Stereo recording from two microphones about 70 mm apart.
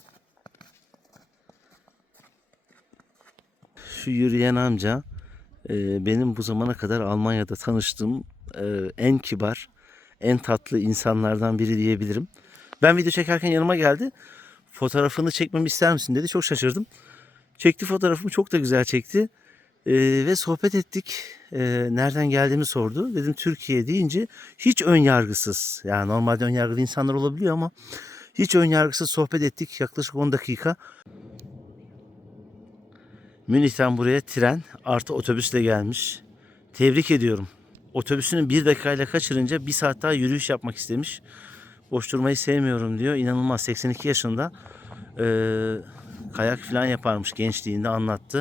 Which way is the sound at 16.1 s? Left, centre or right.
Right.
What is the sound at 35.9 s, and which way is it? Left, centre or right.
Speech, right.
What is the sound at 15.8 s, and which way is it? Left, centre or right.
Speech, right.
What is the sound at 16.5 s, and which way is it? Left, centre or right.
Speech, right.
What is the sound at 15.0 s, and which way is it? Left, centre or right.
Speech, centre.